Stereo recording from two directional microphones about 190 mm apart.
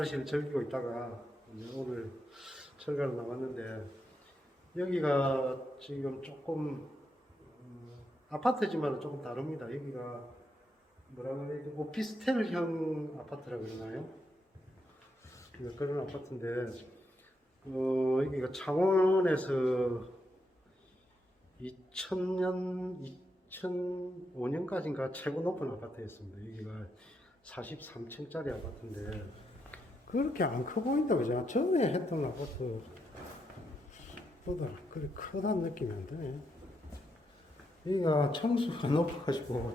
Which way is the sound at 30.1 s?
45° left (ahead or behind).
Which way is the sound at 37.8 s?
20° left (ahead or behind).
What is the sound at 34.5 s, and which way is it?
Speech, 40° left (ahead or behind).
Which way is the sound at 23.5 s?
10° left (ahead or behind).